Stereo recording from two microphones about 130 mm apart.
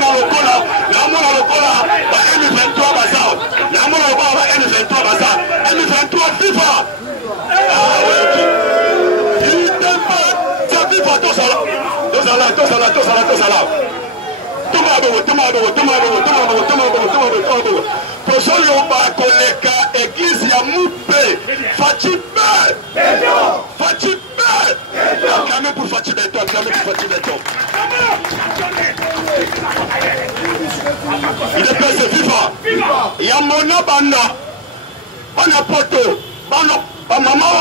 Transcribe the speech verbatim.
Il y a mon abandon, on a poto, on a maman.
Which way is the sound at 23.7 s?
50° right (ahead or behind).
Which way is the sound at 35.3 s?
50° right (ahead or behind).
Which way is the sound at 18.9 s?
50° right (ahead or behind).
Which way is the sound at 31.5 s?
50° right (ahead or behind).